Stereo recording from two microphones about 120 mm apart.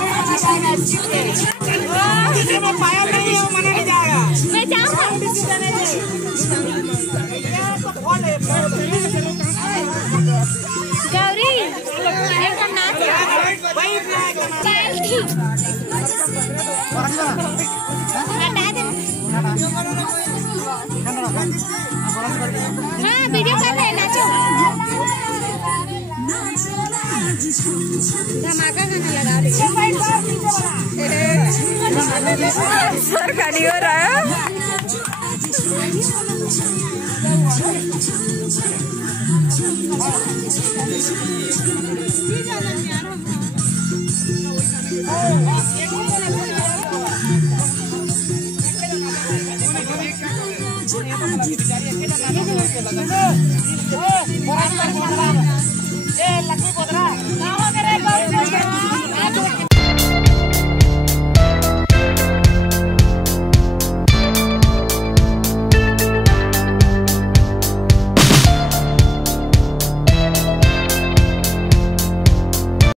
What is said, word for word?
मैं जाऊँगा गौरी एक नाच हाँ वीडियो कर रहे हैं नाचो धमाका गाना लगा रही सर खाली हो रहा है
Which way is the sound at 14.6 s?
90° left.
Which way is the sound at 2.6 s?
60° left (ahead or behind).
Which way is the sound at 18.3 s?
70° left (ahead or behind).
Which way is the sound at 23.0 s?
90° left.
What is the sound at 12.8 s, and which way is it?
Chatter, 65° left (ahead or behind).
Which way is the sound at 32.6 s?
15° left (ahead or behind).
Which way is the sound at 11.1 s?
60° left (ahead or behind).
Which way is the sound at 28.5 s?
90° left.